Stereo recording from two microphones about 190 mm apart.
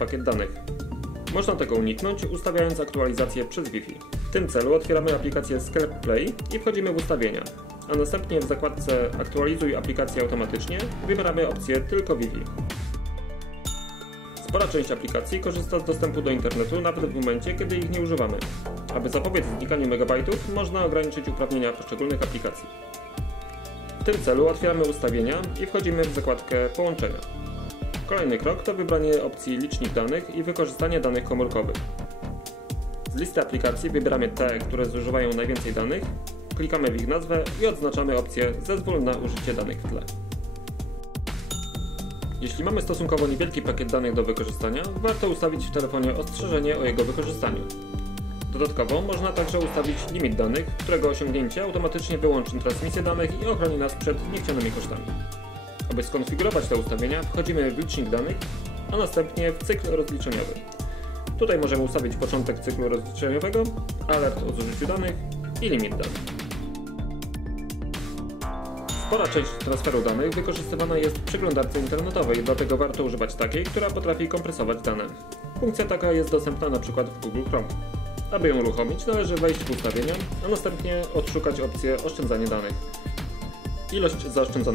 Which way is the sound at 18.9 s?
30° left (ahead or behind).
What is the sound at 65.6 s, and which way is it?
Speech, 35° left (ahead or behind).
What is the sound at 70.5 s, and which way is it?
Speech, centre (ahead or behind).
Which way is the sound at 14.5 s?
30° left (ahead or behind).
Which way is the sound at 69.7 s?
30° left (ahead or behind).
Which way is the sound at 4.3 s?
30° left (ahead or behind).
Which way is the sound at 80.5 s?
30° left (ahead or behind).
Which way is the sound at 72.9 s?
30° left (ahead or behind).